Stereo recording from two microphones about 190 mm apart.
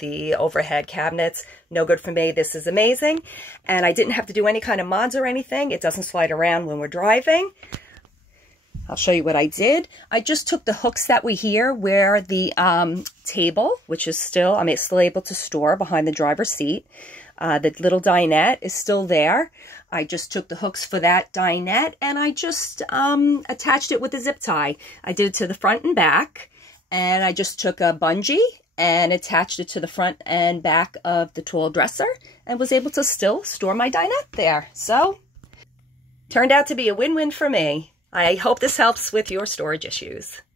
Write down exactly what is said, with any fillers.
the overhead cabinets. No good for me. This is amazing. And I didn't have to do any kind of mods or anything. It doesn't slide around when we're driving. I'll show you what I did. I just took the hooks that were here where the um, table, which is still, I'm still able to store behind the driver's seat. Uh, the little dinette is still there. I just took the hooks for that dinette and I just um, attached it with a zip tie. I did it to the front and back, and I just took a bungee and attached it to the front and back of the tall dresser and was able to still store my dinette there. So, turned out to be a win-win for me. I hope this helps with your storage issues.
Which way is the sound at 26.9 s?
20° left (ahead or behind).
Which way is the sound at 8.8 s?
15° left (ahead or behind).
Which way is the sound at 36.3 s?
5° left (ahead or behind).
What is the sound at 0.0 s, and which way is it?
Speech, 5° left (ahead or behind).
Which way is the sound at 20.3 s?
20° left (ahead or behind).